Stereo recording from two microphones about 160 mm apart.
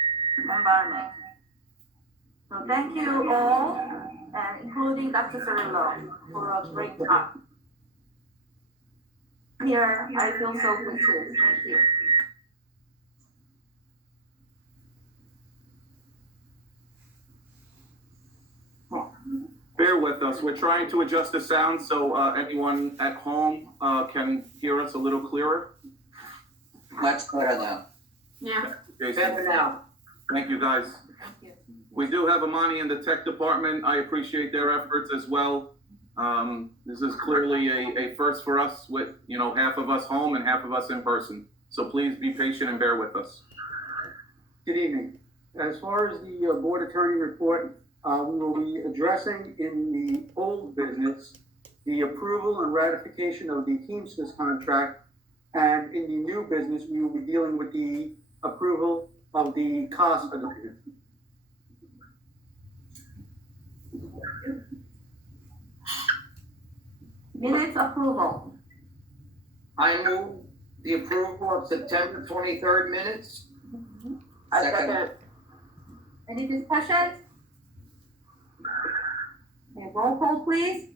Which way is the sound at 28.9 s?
30° right (ahead or behind).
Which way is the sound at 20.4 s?
30° right (ahead or behind).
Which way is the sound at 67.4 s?
25° right (ahead or behind).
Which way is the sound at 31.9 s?
30° right (ahead or behind).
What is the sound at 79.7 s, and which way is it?
A woman's voice, 20° right (ahead or behind).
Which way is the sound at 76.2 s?
30° right (ahead or behind).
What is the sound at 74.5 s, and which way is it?
Speech, 25° right (ahead or behind).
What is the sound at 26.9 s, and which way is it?
Speech, 25° right (ahead or behind).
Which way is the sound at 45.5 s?
25° right (ahead or behind).